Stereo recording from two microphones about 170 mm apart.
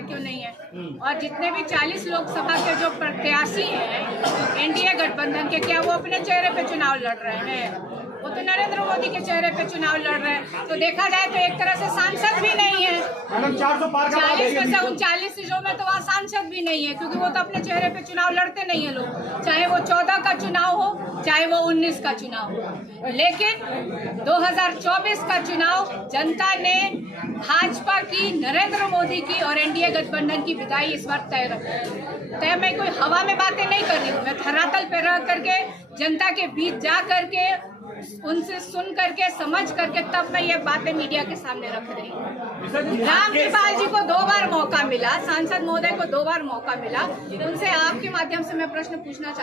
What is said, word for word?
क्यों नहीं है। और जितने भी चालीस लोकसभा के जो प्रत्याशी हैं एनडीए गठबंधन के, क्या वो अपने चेहरे पे चुनाव लड़ रहे हैं? वो तो नरेंद्र मोदी के चेहरे पे चुनाव लड़ रहे हैं। तो देखा जाए तो एक तरह से सांसद भी नहीं है। चालीस में से उनचालीस सीटों में तो वहाँ सांसद भी नहीं है, क्योंकि वो तो अपने चेहरे पे चुनाव लड़ते नहीं है लोग, चाहे वो चौदह का चुनाव हो चाहे वो उन्नीस का चुनाव हो। लेकिन दो हजार चौबीस का चुनाव जनता ने भाजपा की, नरेंद्र मोदी की और एनडीए गठबंधन की विदाई इस बार तय रखी। तय मैं कोई हवा में बातें नहीं कर रही हूँ, मैं धरातल पे रह करके जनता के बीच जा करके उनसे सुन करके समझ करके तब मैं ये बातें मीडिया के सामने रख रही हूँ। रामकृपाल जी को दो बार मौका मिला, सांसद महोदय को दो बार मौका मिला, उनसे आपके माध्यम से मैं प्रश्न पूछना चाहती हूँ।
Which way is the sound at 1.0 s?
Centre (ahead or behind).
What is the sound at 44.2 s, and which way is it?
A woman's voice, 5° right (ahead or behind).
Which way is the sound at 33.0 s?
Centre (ahead or behind).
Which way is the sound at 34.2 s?
Centre (ahead or behind).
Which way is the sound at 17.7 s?
Centre (ahead or behind).